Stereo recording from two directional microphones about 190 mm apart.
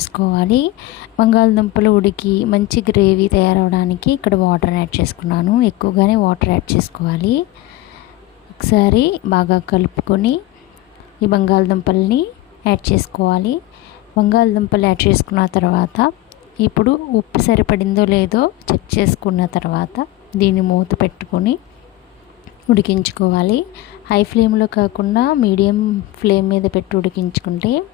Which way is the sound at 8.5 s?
55° left (ahead or behind).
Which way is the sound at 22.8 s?
60° left (ahead or behind).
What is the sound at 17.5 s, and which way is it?
A woman's voice, 55° left (ahead or behind).